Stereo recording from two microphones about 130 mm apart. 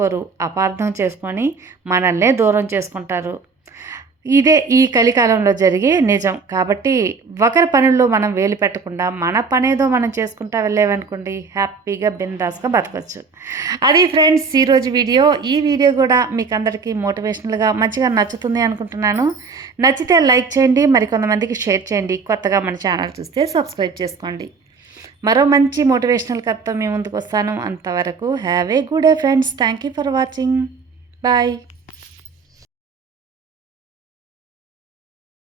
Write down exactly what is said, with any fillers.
అపార్థం చేసుకొని మనల్నే దూరం చేసుకుంటారు. ఇదే ఈ కలికాలంలో జరిగే నిజం. కాబట్టి ఒకరి పనుల్లో మనం వేలు పెట్టకుండా మన పనేదో మనం చేసుకుంటా వెళ్ళేవనుకోండి, హ్యాపీగా బిందాస్గా బతకచ్చు. అది ఫ్రెండ్స్ ఈరోజు వీడియో. ఈ వీడియో కూడా మీకు అందరికీ మోటివేషనల్గా మంచిగా నచ్చుతుంది అనుకుంటున్నాను. నచ్చితే లైక్ చేయండి, మరికొంతమందికి షేర్ చేయండి. కొత్తగా మన ఛానల్ చూస్తే సబ్స్క్రైబ్ చేసుకోండి. మరో మంచి మోటివేషనల్ కథతో మీ ముందుకు వస్తాను. అంతవరకు have a good day friends. Thank you for watching. Bye.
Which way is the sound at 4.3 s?
30° right (ahead or behind).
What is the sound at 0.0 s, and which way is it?
A woman's voice, 25° right (ahead or behind).